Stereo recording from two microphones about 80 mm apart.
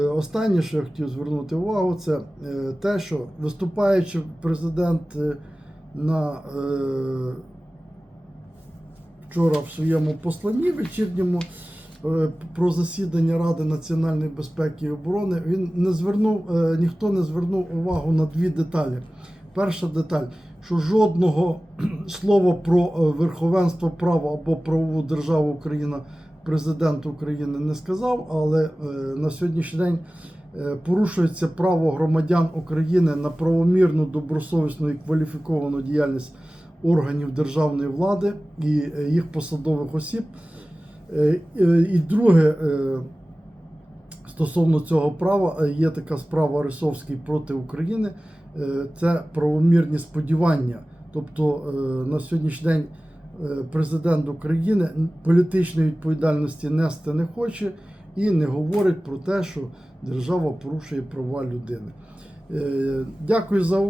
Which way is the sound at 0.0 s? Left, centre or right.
Centre.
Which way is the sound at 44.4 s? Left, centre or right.
Centre.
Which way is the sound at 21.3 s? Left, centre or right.
Centre.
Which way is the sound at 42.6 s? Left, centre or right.
Centre.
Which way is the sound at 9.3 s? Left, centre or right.
Right.